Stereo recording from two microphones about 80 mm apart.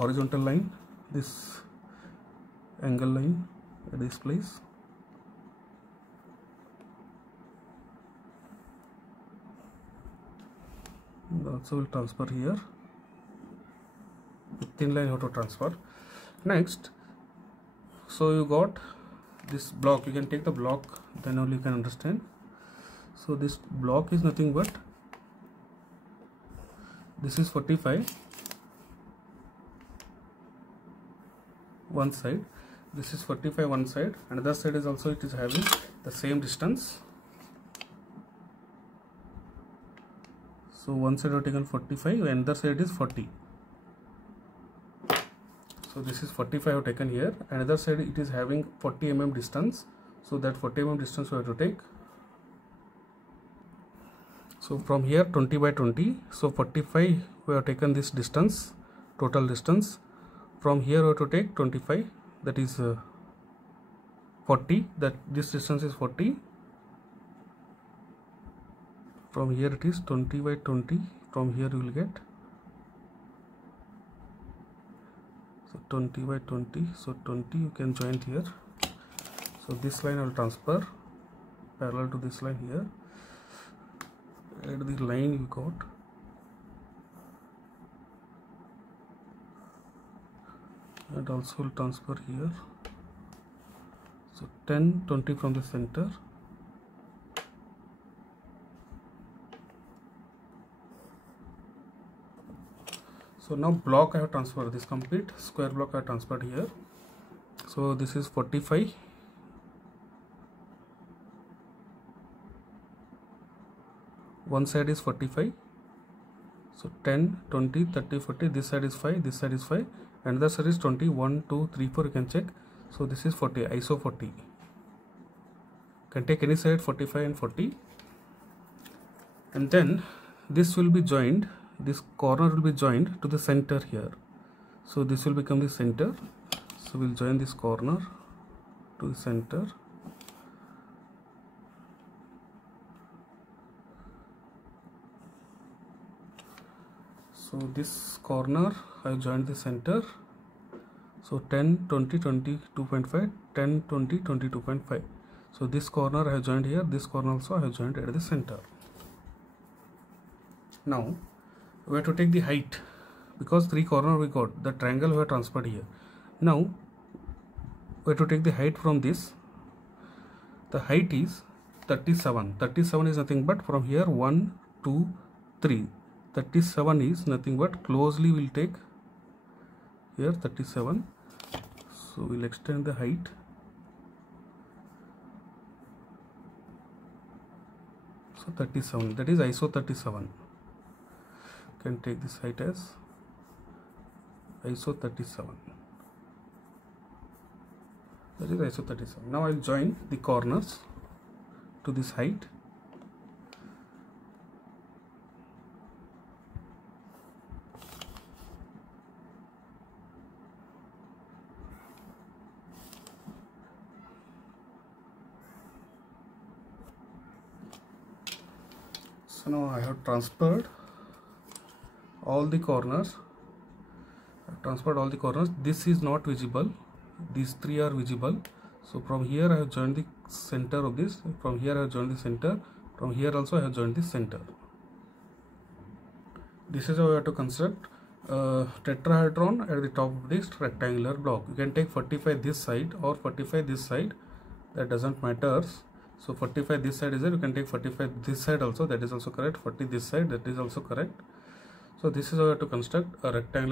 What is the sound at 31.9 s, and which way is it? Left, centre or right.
Speech, right.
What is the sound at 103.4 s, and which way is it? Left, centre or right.
Speech, centre.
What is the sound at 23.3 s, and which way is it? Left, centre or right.
Speech, right.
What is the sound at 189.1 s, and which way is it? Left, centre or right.
Speech, centre.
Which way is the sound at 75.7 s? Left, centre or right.
Centre.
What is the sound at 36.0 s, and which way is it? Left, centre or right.
Speech, centre.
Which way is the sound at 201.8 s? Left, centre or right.
Centre.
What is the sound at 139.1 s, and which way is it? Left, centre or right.
Speech, centre.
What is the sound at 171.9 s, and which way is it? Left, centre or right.
Speech, centre.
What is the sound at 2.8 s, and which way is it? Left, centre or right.
Speech, left.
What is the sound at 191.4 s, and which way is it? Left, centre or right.
Speech, centre.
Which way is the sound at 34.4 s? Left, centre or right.
Left.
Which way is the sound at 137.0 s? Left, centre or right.
Centre.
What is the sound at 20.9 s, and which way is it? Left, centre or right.
Speech, right.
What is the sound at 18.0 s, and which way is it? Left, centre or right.
Speech, centre.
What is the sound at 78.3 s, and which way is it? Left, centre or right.
Speech, left.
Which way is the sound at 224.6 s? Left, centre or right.
Centre.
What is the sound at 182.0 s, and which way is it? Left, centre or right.
Speech, left.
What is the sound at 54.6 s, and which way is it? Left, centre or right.
Speech, centre.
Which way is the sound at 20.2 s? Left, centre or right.
Centre.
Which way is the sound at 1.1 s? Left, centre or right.
Left.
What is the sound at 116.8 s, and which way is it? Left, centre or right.
Speech, centre.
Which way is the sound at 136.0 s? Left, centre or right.
Centre.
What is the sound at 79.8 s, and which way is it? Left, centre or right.
Speech, left.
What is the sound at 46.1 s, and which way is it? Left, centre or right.
Speech, centre.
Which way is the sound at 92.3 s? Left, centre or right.
Centre.